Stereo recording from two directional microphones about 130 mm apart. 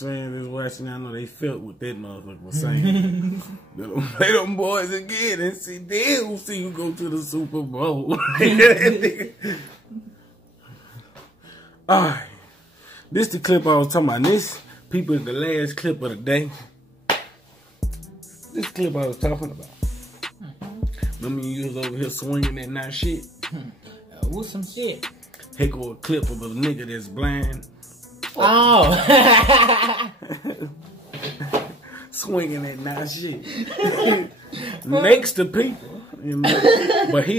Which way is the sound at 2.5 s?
25° left (ahead or behind).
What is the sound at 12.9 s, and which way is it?
Speech, 20° left (ahead or behind).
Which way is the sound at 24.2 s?
Centre (ahead or behind).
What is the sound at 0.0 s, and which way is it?
Speech, 25° left (ahead or behind).